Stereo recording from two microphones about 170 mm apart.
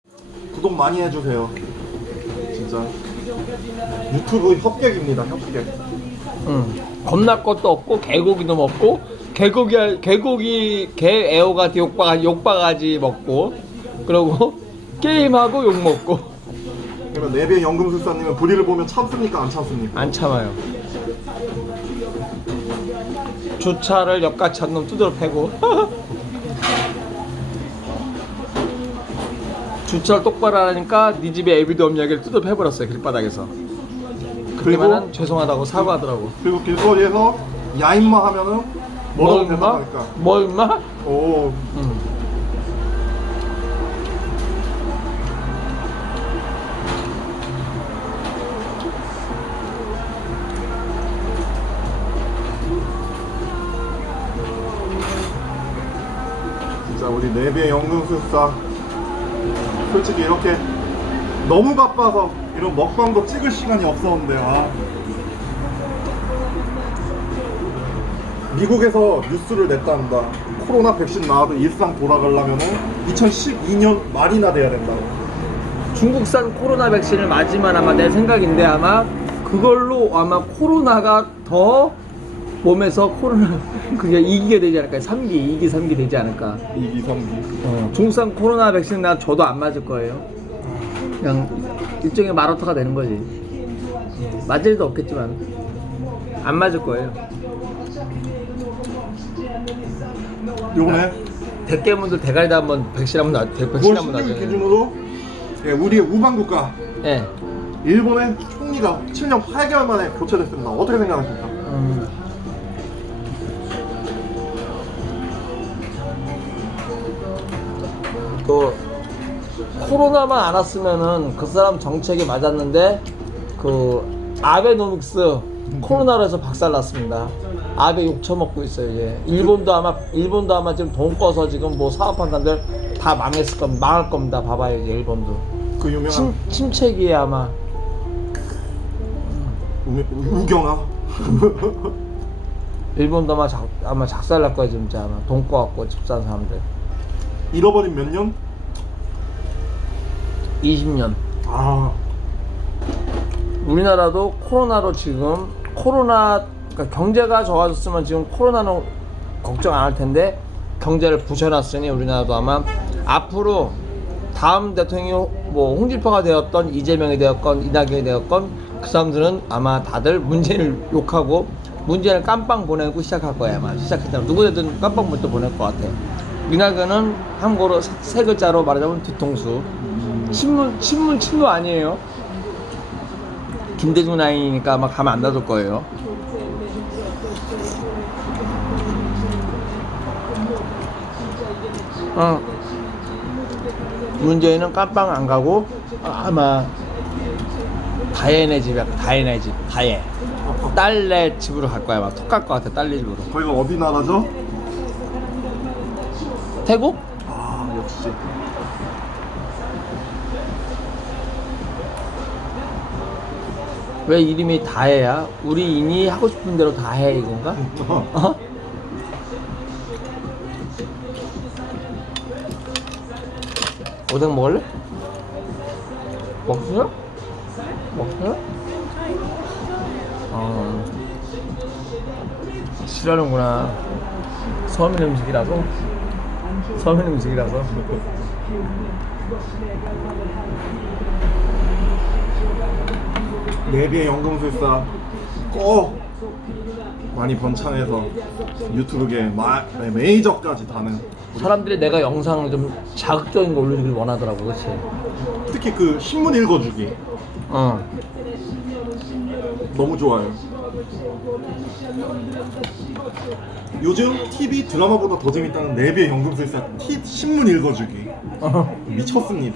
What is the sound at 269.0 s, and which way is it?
A man's voice, 85° right.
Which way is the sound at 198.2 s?
5° right (ahead or behind).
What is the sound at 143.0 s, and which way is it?
Speech, 10° right (ahead or behind).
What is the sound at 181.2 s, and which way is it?
A man's voice, 10° right (ahead or behind).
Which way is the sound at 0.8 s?
30° right (ahead or behind).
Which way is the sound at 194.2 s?
5° right (ahead or behind).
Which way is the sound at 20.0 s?
15° left (ahead or behind).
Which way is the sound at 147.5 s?
20° right (ahead or behind).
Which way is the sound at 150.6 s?
10° right (ahead or behind).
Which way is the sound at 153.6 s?
15° right (ahead or behind).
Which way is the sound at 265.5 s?
85° right.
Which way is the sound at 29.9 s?
10° left (ahead or behind).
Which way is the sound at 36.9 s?
25° right (ahead or behind).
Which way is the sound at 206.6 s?
5° left (ahead or behind).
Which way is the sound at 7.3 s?
5° left (ahead or behind).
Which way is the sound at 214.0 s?
5° right (ahead or behind).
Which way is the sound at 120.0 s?
10° right (ahead or behind).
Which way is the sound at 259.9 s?
30° right (ahead or behind).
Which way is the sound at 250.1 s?
25° right (ahead or behind).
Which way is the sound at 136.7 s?
10° right (ahead or behind).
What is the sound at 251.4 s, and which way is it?
A man's voice, 5° left (ahead or behind).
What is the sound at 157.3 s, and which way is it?
A man's voice, 15° right (ahead or behind).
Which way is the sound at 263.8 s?
40° right (ahead or behind).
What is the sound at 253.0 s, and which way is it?
A man's voice, 10° right (ahead or behind).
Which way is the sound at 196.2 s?
15° right (ahead or behind).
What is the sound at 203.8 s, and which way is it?
A man's voice, 20° left (ahead or behind).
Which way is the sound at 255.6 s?
35° right (ahead or behind).